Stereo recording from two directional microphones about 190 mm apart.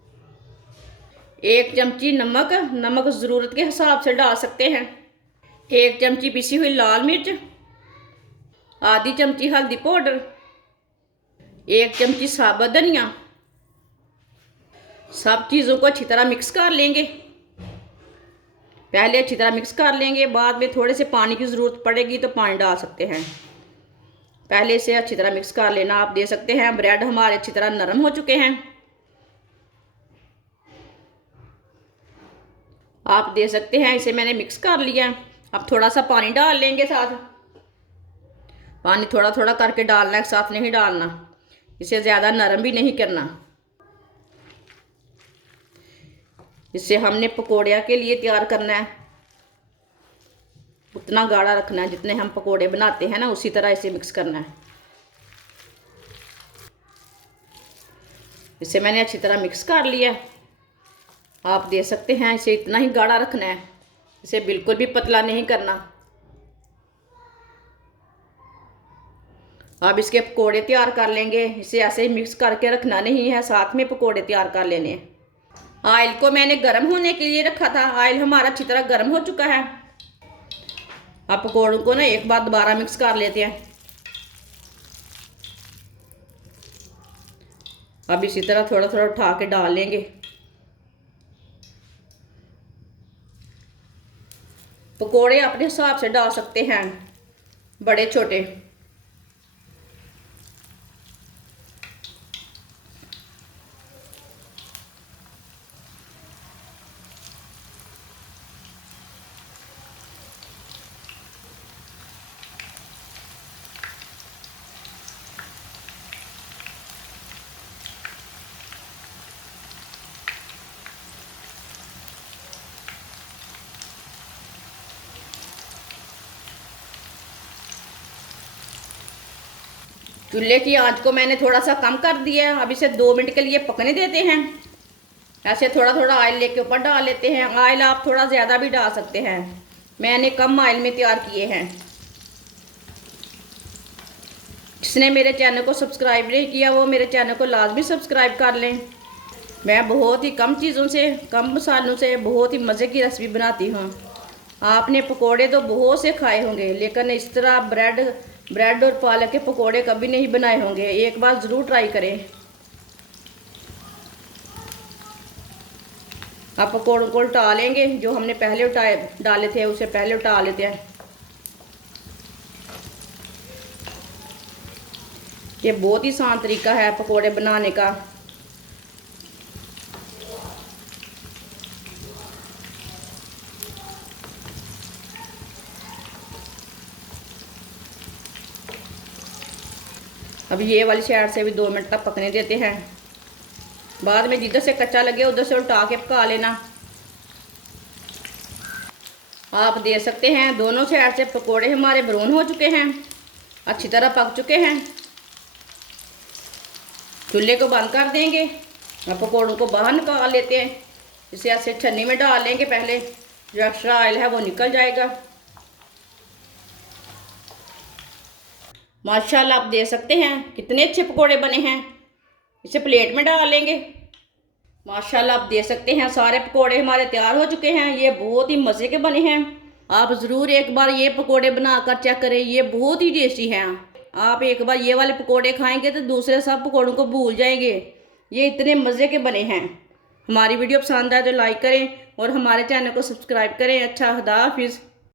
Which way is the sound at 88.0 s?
50° right (ahead or behind).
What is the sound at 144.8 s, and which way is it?
Speech, 50° right (ahead or behind).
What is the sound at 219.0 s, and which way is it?
A woman's voice, 40° right (ahead or behind).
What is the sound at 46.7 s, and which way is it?
Speech, 50° right (ahead or behind).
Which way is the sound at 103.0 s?
50° right (ahead or behind).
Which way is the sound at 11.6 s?
50° right (ahead or behind).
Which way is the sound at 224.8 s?
45° right (ahead or behind).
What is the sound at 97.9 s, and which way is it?
A woman's voice, 50° right (ahead or behind).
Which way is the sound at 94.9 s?
55° right (ahead or behind).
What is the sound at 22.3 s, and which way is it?
Speech, 50° right (ahead or behind).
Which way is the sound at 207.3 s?
50° right (ahead or behind).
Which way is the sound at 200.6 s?
50° right (ahead or behind).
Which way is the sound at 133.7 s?
55° right (ahead or behind).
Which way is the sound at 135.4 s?
50° right (ahead or behind).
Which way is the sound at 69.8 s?
55° right (ahead or behind).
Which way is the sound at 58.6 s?
45° right (ahead or behind).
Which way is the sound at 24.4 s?
50° right (ahead or behind).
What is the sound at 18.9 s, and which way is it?
Speech, 50° right (ahead or behind).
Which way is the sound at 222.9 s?
35° right (ahead or behind).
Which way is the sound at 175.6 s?
50° right (ahead or behind).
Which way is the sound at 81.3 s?
50° right (ahead or behind).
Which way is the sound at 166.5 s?
50° right (ahead or behind).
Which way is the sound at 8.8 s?
50° right (ahead or behind).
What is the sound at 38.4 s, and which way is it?
Speech, 55° right (ahead or behind).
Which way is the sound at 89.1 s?
50° right (ahead or behind).